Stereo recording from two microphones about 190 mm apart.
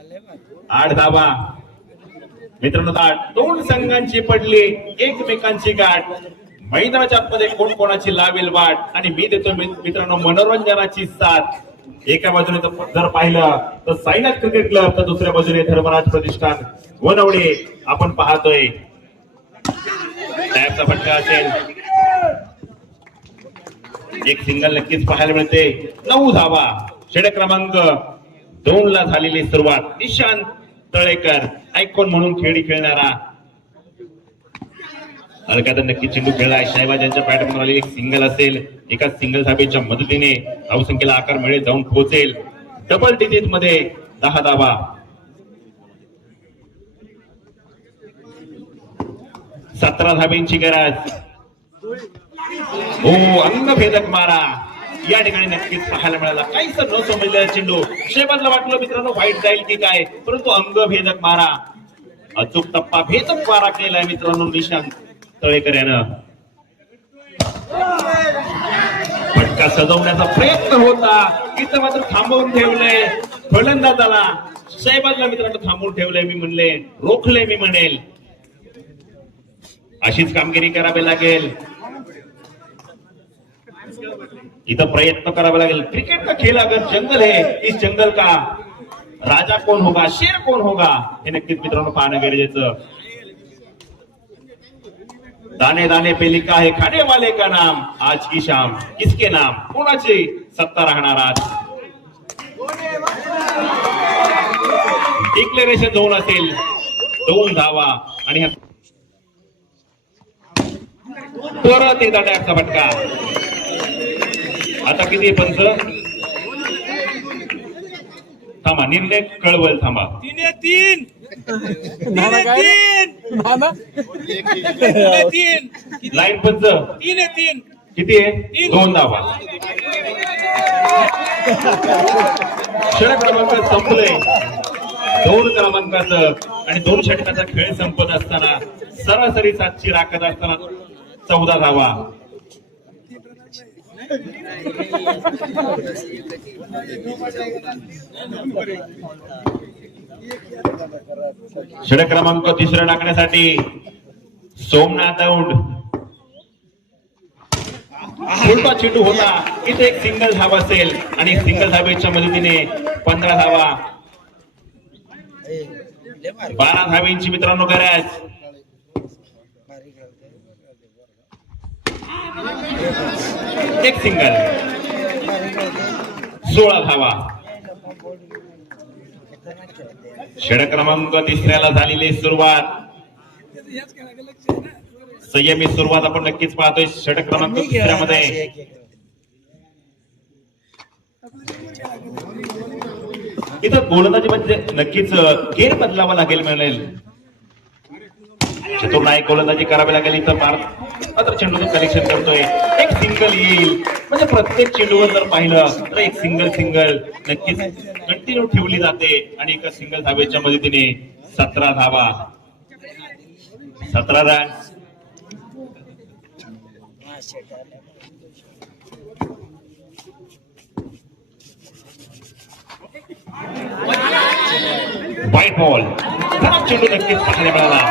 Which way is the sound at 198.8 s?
65° left (ahead or behind).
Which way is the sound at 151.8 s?
65° left (ahead or behind).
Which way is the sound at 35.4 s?
65° left (ahead or behind).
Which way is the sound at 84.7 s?
65° left (ahead or behind).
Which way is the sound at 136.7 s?
70° left (ahead or behind).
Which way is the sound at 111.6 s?
65° left (ahead or behind).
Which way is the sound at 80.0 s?
70° left (ahead or behind).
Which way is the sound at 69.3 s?
60° left (ahead or behind).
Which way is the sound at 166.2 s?
50° left (ahead or behind).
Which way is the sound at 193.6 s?
60° left (ahead or behind).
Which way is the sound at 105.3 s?
70° left (ahead or behind).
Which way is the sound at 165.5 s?
50° left (ahead or behind).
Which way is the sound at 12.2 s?
50° left (ahead or behind).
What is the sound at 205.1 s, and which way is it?
A man's voice, 65° left (ahead or behind).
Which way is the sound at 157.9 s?
55° left (ahead or behind).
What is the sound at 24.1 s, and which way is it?
Speech, 60° left (ahead or behind).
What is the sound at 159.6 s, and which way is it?
A man's voice, 65° left (ahead or behind).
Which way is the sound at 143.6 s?
65° left (ahead or behind).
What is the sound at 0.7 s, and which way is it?
A man's voice, 70° left (ahead or behind).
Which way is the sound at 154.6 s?
70° left (ahead or behind).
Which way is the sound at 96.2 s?
65° left (ahead or behind).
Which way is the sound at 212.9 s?
60° left (ahead or behind).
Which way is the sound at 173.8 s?
65° left (ahead or behind).